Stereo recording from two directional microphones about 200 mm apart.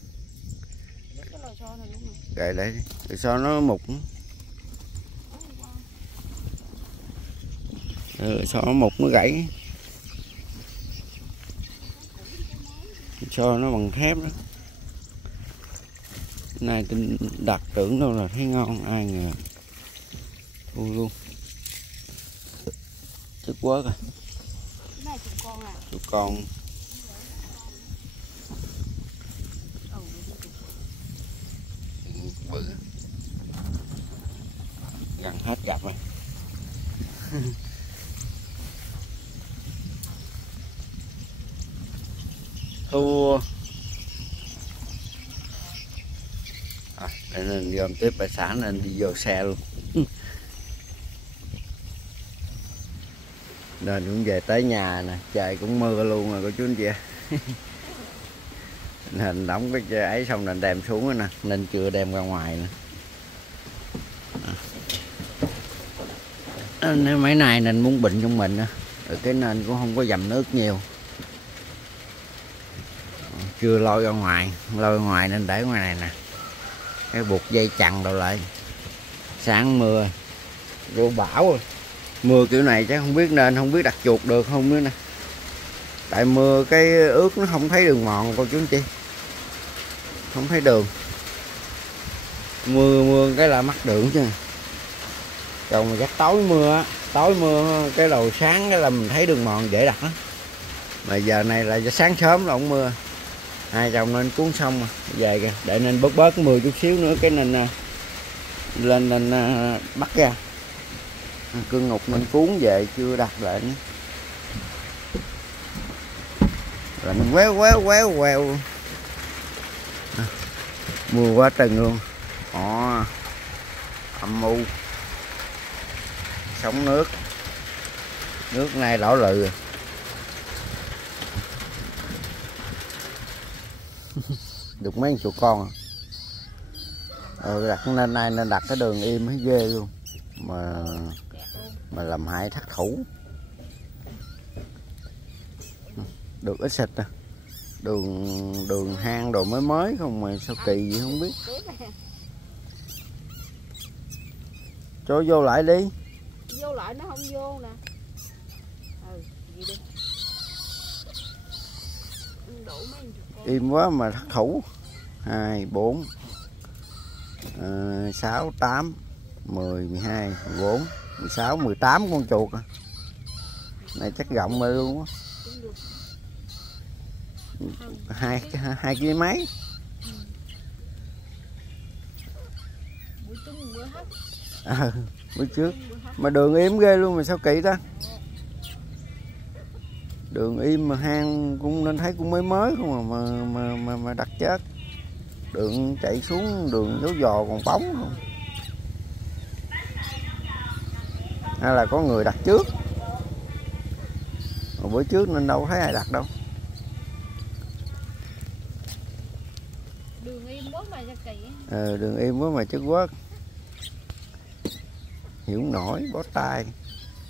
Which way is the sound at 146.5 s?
10° right (ahead or behind).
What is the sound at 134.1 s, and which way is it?
Speech, 20° right (ahead or behind).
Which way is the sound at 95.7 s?
20° right (ahead or behind).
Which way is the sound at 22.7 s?
30° right (ahead or behind).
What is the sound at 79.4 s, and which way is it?
Speech, 25° right (ahead or behind).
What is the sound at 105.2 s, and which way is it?
Speech, 30° right (ahead or behind).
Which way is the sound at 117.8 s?
15° right (ahead or behind).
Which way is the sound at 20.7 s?
35° right (ahead or behind).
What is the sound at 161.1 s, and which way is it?
Squawk, centre (ahead or behind).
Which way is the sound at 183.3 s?
5° right (ahead or behind).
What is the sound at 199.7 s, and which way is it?
Vehicle, 45° right (ahead or behind).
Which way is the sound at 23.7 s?
30° right (ahead or behind).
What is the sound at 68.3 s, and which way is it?
Speech, 10° right (ahead or behind).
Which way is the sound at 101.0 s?
15° right (ahead or behind).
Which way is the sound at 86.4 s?
10° right (ahead or behind).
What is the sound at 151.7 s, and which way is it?
Snake, 10° right (ahead or behind).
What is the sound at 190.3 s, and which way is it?
Speech, 10° right (ahead or behind).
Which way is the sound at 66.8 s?
Centre (ahead or behind).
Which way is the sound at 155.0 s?
10° right (ahead or behind).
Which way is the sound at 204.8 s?
10° right (ahead or behind).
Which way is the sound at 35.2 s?
30° right (ahead or behind).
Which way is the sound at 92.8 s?
30° right (ahead or behind).